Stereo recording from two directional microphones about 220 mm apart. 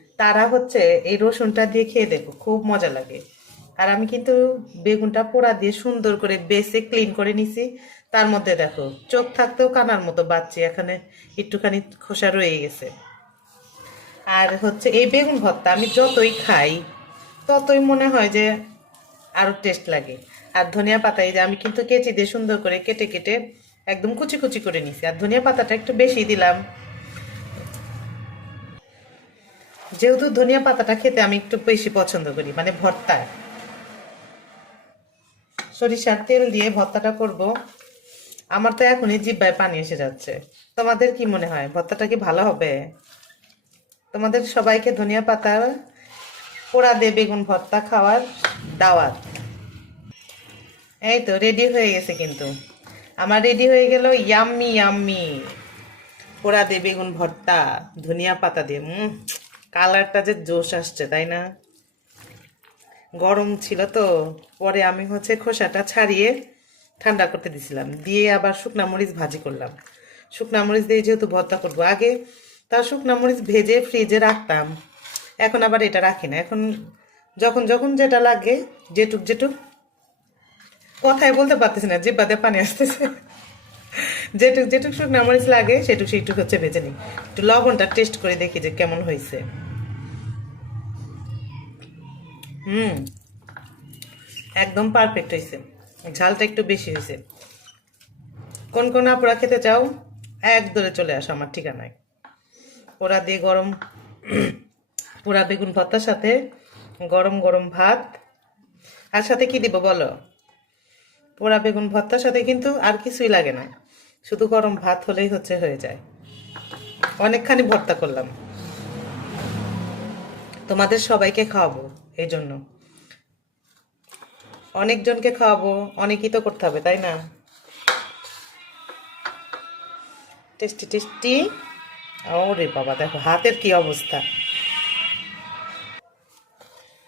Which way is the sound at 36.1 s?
50° left (ahead or behind).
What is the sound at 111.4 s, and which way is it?
A woman's voice, 50° left (ahead or behind).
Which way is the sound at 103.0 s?
50° left (ahead or behind).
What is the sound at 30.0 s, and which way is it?
Speech, 55° left (ahead or behind).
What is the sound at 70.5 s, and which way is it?
Speech, 45° left (ahead or behind).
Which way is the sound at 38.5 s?
50° left (ahead or behind).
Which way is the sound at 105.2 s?
50° left (ahead or behind).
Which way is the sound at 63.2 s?
40° left (ahead or behind).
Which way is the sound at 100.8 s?
50° left (ahead or behind).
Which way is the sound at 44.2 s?
50° left (ahead or behind).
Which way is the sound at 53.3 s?
50° left (ahead or behind).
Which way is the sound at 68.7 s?
45° left (ahead or behind).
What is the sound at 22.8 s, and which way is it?
Speech, 50° left (ahead or behind).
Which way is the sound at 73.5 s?
45° left (ahead or behind).